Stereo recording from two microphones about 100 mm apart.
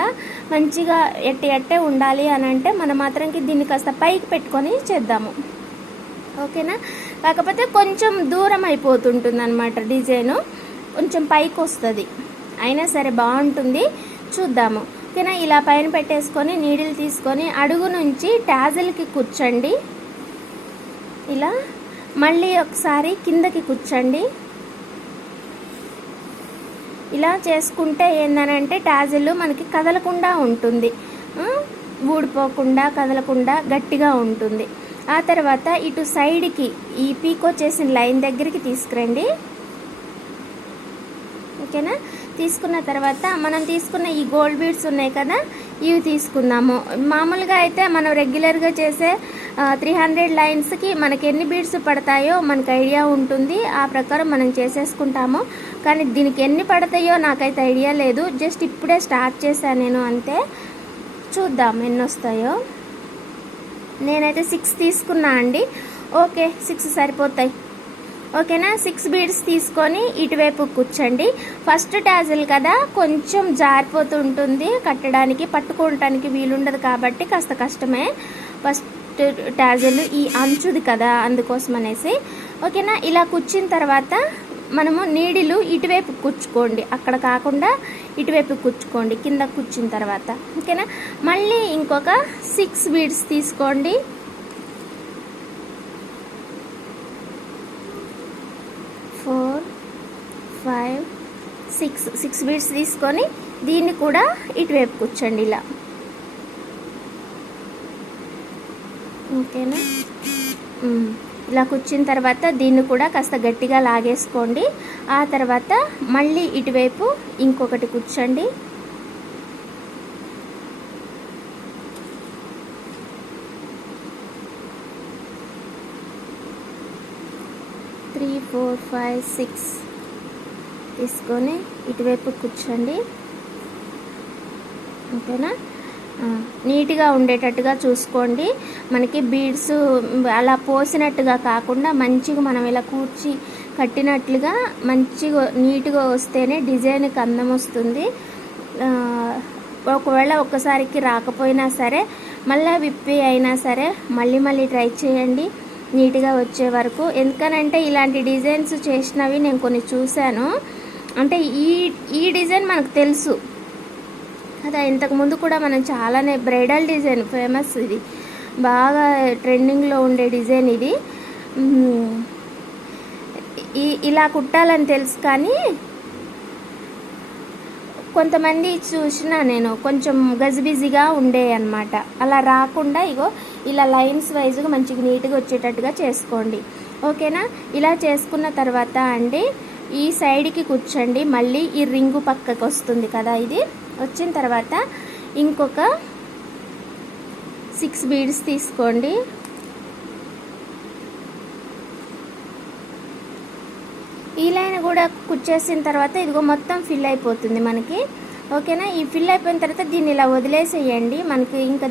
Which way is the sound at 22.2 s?
15° right (ahead or behind).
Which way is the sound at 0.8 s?
20° right (ahead or behind).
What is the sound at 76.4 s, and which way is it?
A woman's voice, 15° right (ahead or behind).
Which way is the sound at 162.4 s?
5° right (ahead or behind).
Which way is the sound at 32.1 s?
15° right (ahead or behind).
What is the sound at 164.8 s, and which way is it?
A woman's voice, centre (ahead or behind).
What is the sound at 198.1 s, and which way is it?
A woman's voice, centre (ahead or behind).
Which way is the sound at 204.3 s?
40° right (ahead or behind).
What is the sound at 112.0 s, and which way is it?
A woman's voice, 5° right (ahead or behind).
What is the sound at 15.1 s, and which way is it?
A woman's voice, 20° right (ahead or behind).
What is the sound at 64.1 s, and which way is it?
A woman's voice, 20° right (ahead or behind).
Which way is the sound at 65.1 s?
20° right (ahead or behind).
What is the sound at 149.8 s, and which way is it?
A woman's voice, 15° right (ahead or behind).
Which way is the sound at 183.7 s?
45° right (ahead or behind).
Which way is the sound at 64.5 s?
30° right (ahead or behind).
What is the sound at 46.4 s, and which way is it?
A woman's voice, 5° right (ahead or behind).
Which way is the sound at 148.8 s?
15° right (ahead or behind).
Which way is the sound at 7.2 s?
20° right (ahead or behind).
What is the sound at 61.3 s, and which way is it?
A woman's voice, 30° right (ahead or behind).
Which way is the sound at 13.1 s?
15° right (ahead or behind).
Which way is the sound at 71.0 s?
15° right (ahead or behind).